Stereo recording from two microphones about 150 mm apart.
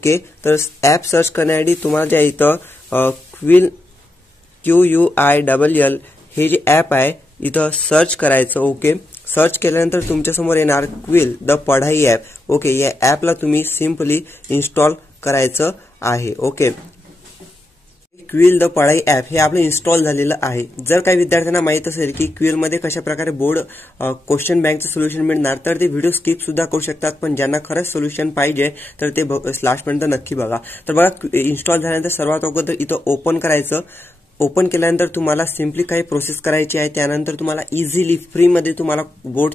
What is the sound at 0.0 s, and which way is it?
Speech, 15° left (ahead or behind).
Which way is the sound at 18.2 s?
15° left (ahead or behind).